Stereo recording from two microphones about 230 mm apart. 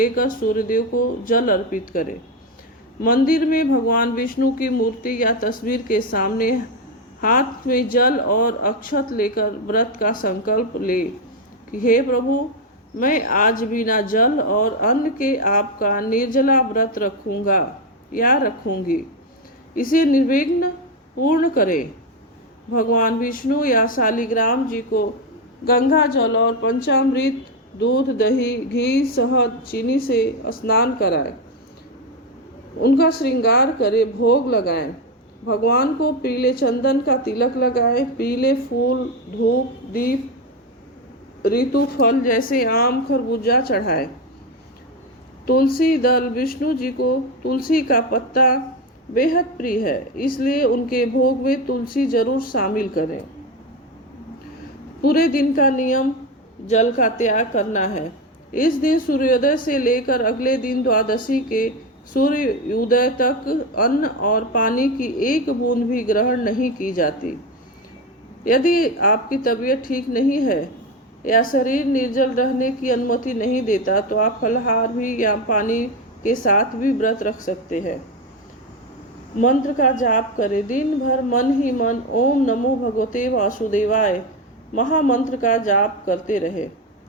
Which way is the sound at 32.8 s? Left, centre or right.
Left.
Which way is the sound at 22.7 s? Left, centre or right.
Left.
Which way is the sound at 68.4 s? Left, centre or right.
Left.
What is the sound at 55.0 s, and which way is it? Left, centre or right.
Speech, left.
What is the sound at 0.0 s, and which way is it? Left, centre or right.
Speech, left.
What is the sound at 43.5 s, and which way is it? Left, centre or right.
Speech, left.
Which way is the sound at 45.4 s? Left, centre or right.
Left.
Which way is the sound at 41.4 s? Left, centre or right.
Left.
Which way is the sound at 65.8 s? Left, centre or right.
Left.